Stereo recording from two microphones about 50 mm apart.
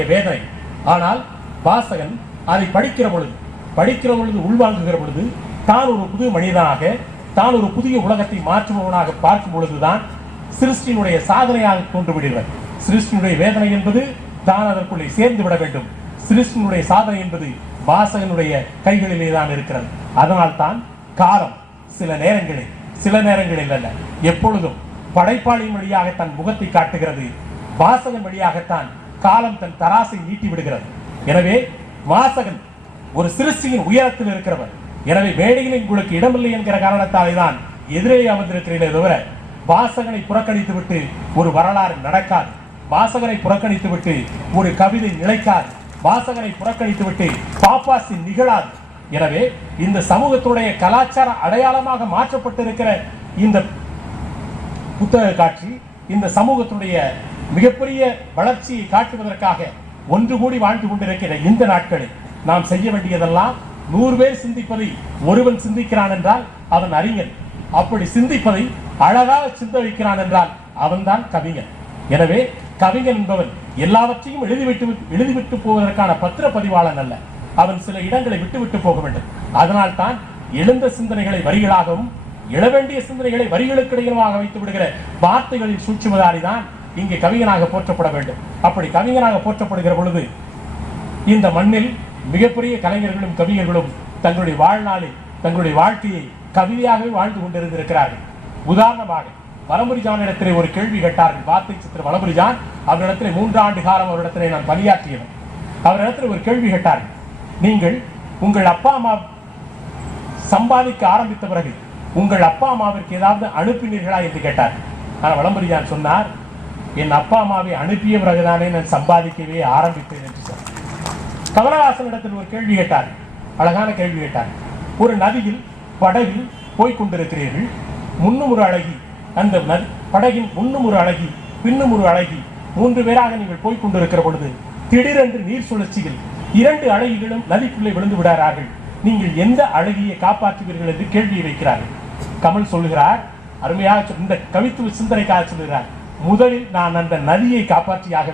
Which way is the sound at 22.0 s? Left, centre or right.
Right.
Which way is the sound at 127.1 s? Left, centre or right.
Right.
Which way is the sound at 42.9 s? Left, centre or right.
Right.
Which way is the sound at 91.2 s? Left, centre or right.
Right.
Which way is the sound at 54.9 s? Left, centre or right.
Right.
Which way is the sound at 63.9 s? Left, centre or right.
Right.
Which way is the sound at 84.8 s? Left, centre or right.
Right.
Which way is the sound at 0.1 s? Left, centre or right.
Right.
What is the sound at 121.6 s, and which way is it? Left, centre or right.
A man's voice, right.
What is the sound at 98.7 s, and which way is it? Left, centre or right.
Speech, right.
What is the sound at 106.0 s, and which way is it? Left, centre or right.
A man's voice, right.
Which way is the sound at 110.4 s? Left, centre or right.
Right.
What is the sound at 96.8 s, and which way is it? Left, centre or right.
Speech, right.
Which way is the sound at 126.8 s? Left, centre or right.
Right.